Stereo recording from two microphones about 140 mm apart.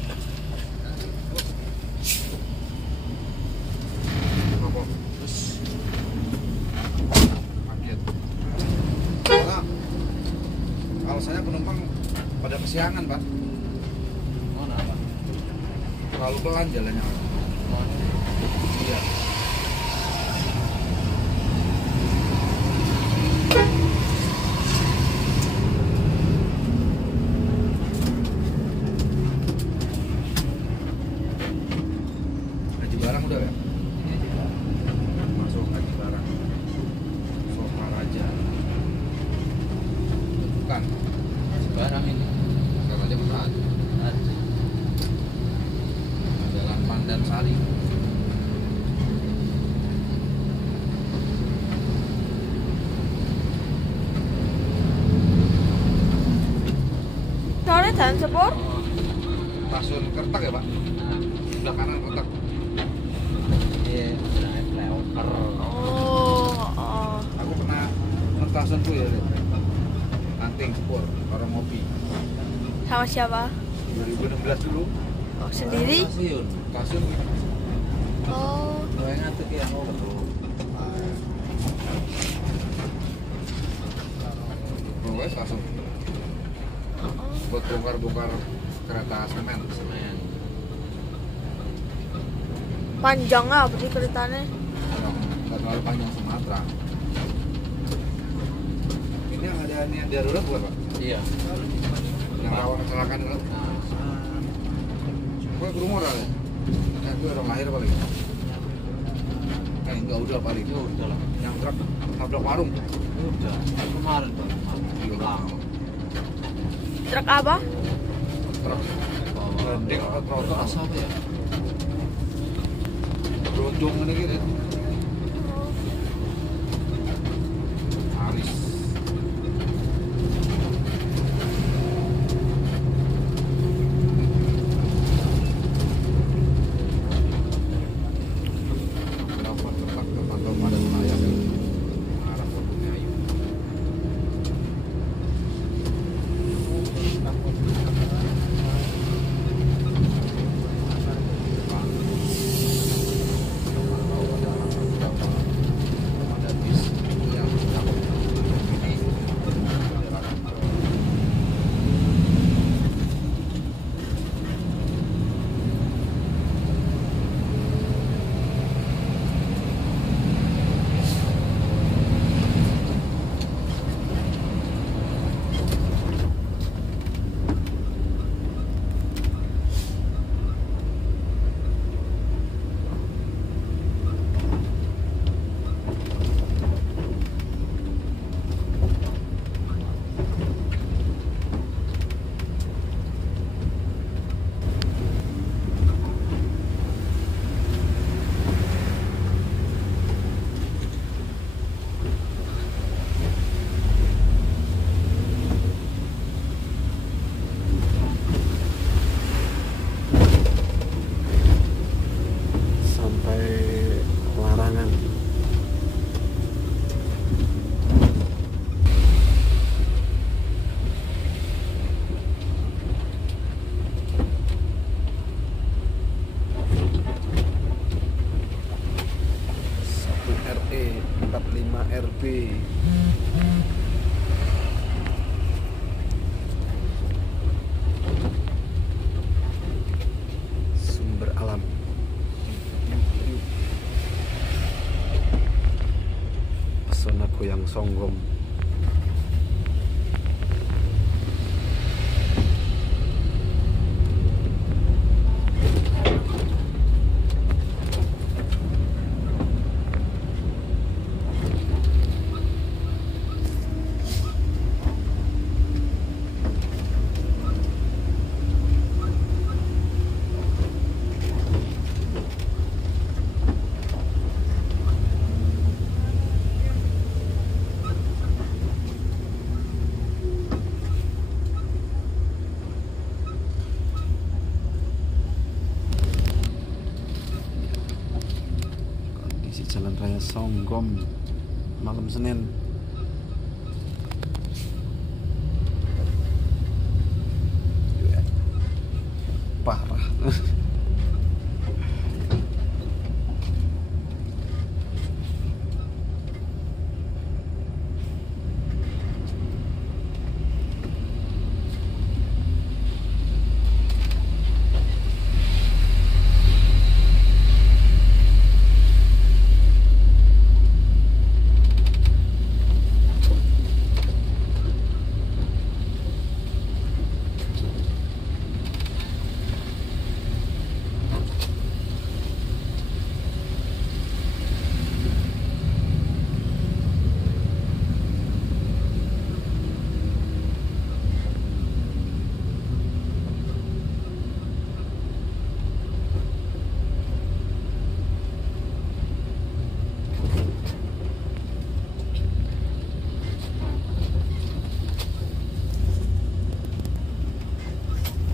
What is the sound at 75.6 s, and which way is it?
Speech, 15° left (ahead or behind).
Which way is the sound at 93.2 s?
15° left (ahead or behind).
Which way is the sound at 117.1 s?
10° left (ahead or behind).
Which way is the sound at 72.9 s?
10° left (ahead or behind).